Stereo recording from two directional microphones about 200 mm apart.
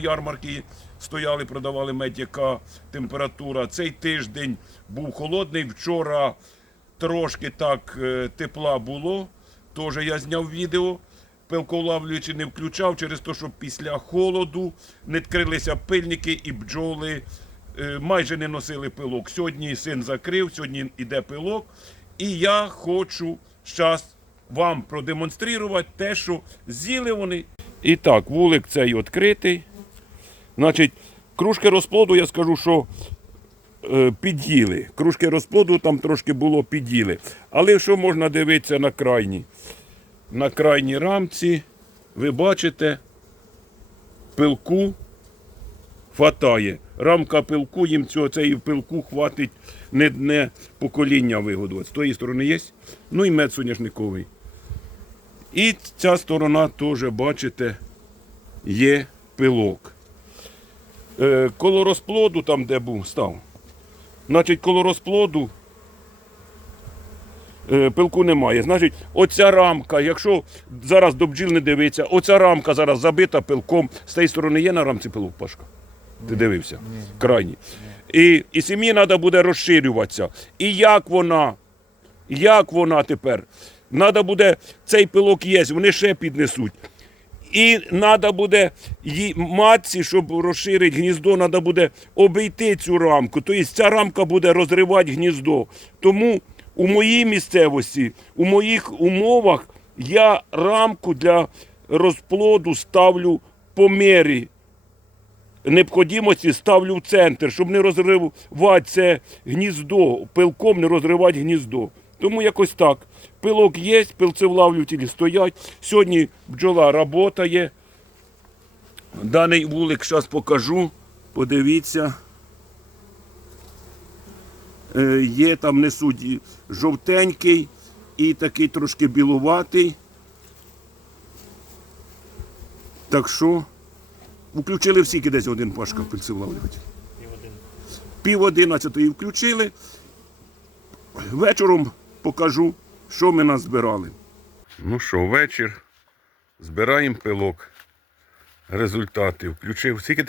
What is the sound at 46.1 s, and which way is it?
Speech, 5° right (ahead or behind).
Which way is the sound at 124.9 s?
20° right (ahead or behind).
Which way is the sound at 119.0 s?
5° right (ahead or behind).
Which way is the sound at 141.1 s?
20° right (ahead or behind).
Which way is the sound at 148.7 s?
5° right (ahead or behind).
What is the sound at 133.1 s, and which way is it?
Speech, 20° right (ahead or behind).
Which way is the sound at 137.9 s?
20° right (ahead or behind).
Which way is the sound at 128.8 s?
20° right (ahead or behind).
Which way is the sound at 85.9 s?
Centre (ahead or behind).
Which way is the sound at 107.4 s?
5° right (ahead or behind).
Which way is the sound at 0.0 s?
5° right (ahead or behind).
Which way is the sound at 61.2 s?
10° right (ahead or behind).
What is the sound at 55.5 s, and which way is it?
Speech, 5° right (ahead or behind).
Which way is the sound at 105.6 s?
5° right (ahead or behind).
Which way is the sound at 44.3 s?
5° right (ahead or behind).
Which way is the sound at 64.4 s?
5° right (ahead or behind).